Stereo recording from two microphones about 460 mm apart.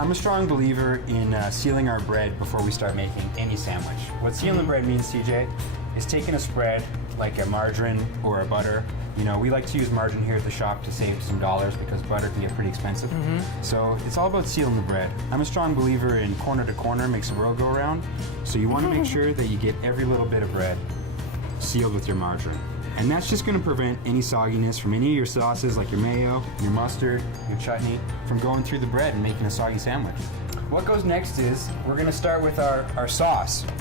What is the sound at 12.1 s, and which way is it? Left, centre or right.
Speech, right.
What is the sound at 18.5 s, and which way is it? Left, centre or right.
Speech, right.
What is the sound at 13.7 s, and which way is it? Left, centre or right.
Speech, right.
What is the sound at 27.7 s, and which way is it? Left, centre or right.
Speech, right.